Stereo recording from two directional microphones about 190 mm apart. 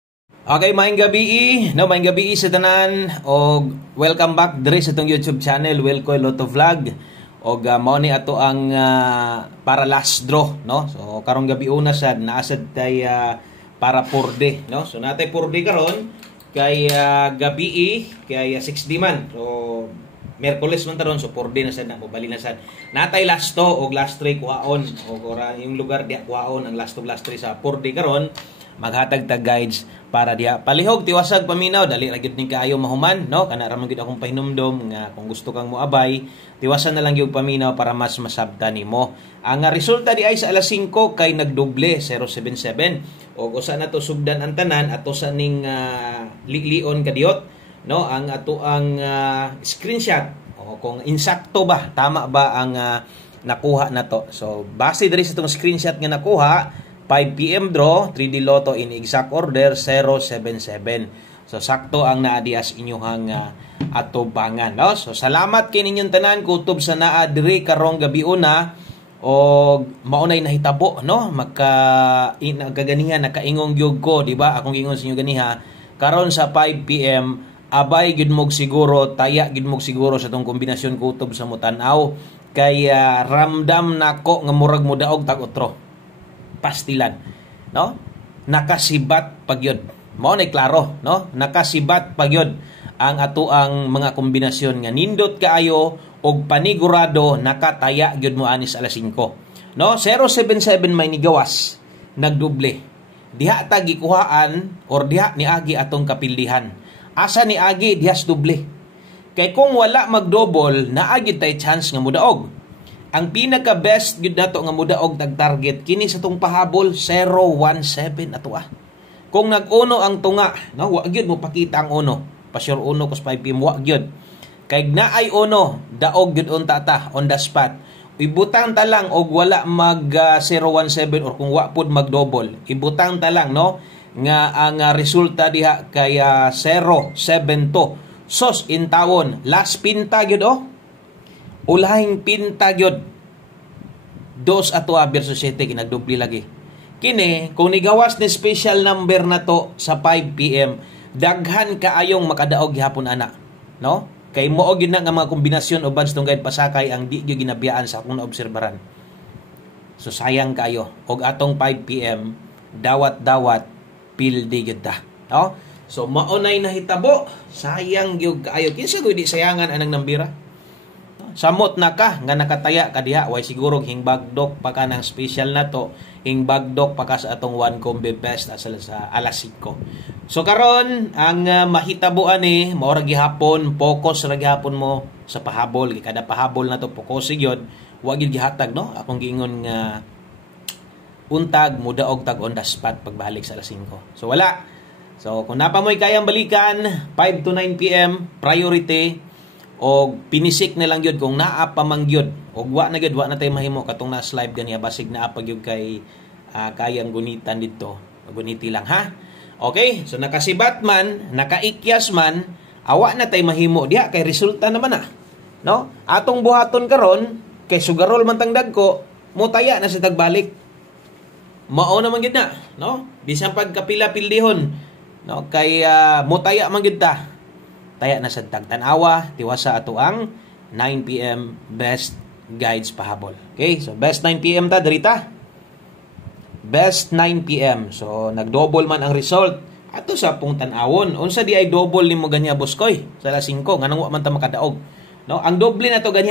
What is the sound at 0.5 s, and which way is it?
A man's voice, 20° left (ahead or behind).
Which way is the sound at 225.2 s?
20° left (ahead or behind).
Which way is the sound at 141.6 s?
20° left (ahead or behind).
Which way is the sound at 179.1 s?
25° left (ahead or behind).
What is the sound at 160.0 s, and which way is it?
Speech, 30° left (ahead or behind).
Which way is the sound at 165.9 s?
30° left (ahead or behind).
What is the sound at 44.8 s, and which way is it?
Speech, 35° left (ahead or behind).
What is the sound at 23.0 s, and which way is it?
Speech, 30° left (ahead or behind).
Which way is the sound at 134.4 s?
20° left (ahead or behind).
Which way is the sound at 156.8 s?
20° left (ahead or behind).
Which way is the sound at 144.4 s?
25° left (ahead or behind).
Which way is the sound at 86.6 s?
30° left (ahead or behind).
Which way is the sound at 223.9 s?
30° left (ahead or behind).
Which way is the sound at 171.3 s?
25° left (ahead or behind).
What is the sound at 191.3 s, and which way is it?
A man's voice, 25° left (ahead or behind).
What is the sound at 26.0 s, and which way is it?
A man's voice, 35° left (ahead or behind).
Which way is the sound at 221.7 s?
20° left (ahead or behind).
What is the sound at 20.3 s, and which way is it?
A man's voice, 40° left (ahead or behind).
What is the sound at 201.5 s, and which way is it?
A man's voice, 20° left (ahead or behind).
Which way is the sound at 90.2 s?
20° left (ahead or behind).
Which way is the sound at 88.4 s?
20° left (ahead or behind).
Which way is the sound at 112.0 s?
20° left (ahead or behind).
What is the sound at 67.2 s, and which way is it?
Speech, 25° left (ahead or behind).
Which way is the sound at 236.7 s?
20° left (ahead or behind).